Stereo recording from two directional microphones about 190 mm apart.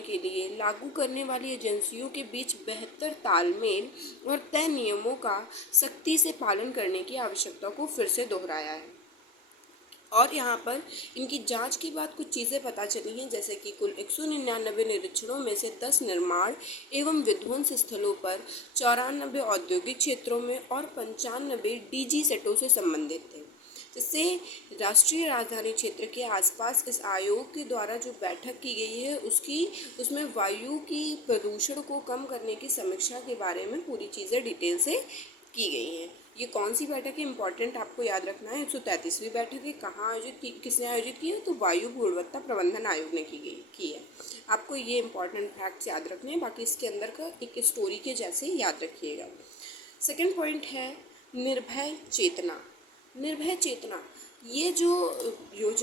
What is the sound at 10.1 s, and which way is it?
A woman's voice, 35° left (ahead or behind).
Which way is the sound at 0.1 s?
30° left (ahead or behind).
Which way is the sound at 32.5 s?
30° left (ahead or behind).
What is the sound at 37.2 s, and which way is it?
A woman's voice, 30° left (ahead or behind).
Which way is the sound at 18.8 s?
30° left (ahead or behind).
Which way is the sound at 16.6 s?
40° left (ahead or behind).